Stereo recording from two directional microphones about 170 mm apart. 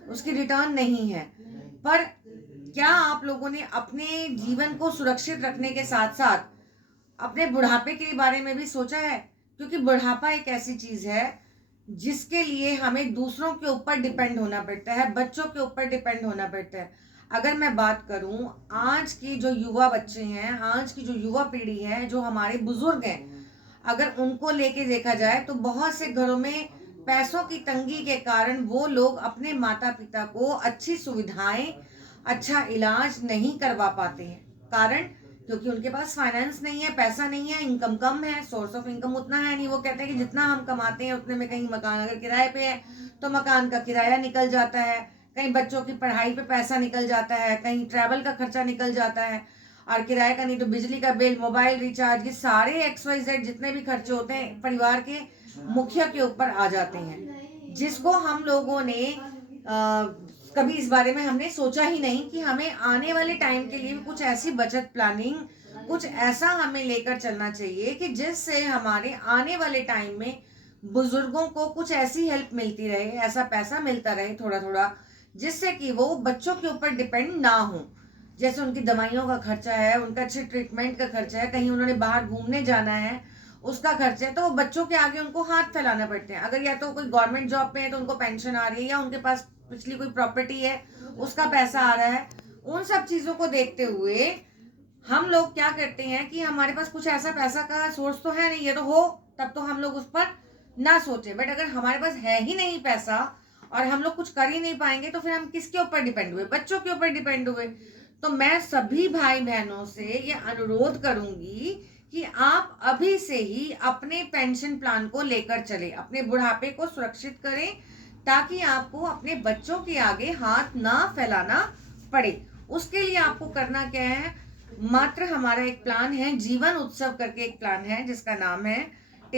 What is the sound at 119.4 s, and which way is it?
A woman's voice, 20° right (ahead or behind).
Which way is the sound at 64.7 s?
15° right (ahead or behind).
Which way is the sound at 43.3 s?
15° right (ahead or behind).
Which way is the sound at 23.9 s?
15° right (ahead or behind).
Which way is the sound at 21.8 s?
15° right (ahead or behind).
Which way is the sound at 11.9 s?
15° right (ahead or behind).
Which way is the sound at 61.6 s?
20° right (ahead or behind).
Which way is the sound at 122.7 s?
20° right (ahead or behind).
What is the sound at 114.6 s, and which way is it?
A woman's voice, 20° right (ahead or behind).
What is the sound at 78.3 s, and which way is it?
A woman's voice, 20° right (ahead or behind).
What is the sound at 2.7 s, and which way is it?
A woman's voice, 15° right (ahead or behind).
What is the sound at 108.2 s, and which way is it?
A woman's voice, 15° right (ahead or behind).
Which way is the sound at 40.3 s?
15° right (ahead or behind).